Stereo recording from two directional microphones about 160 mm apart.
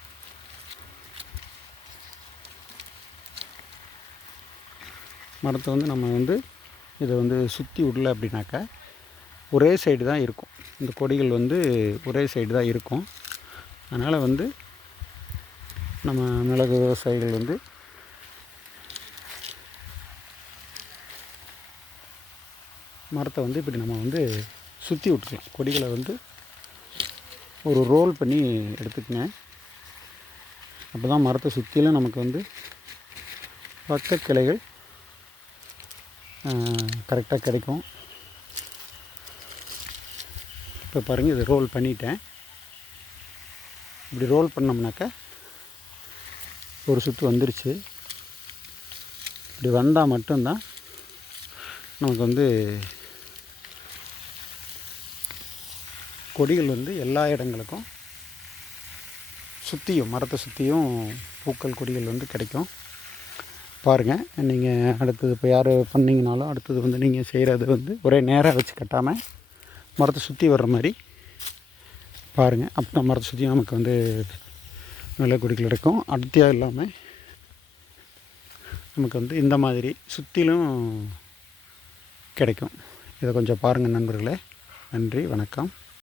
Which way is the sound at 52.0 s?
10° left (ahead or behind).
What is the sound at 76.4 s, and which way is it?
Speech, 45° left (ahead or behind).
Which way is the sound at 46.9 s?
15° right (ahead or behind).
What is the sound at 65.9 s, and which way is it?
Speech, 45° right (ahead or behind).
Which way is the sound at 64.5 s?
Centre (ahead or behind).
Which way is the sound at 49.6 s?
15° right (ahead or behind).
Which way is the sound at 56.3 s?
20° left (ahead or behind).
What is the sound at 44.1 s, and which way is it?
Speech, 5° left (ahead or behind).